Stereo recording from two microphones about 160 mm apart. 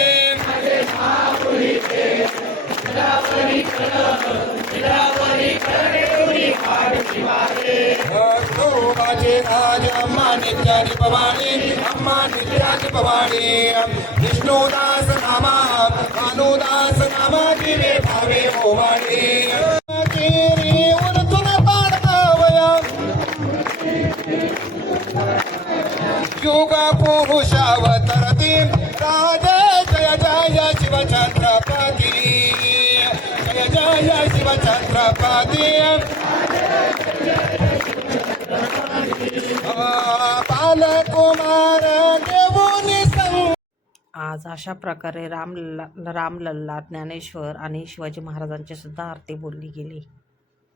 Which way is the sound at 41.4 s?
40° left (ahead or behind).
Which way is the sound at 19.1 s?
60° left (ahead or behind).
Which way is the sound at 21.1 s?
35° left (ahead or behind).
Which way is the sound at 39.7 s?
25° left (ahead or behind).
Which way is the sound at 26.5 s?
20° left (ahead or behind).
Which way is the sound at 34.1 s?
45° left (ahead or behind).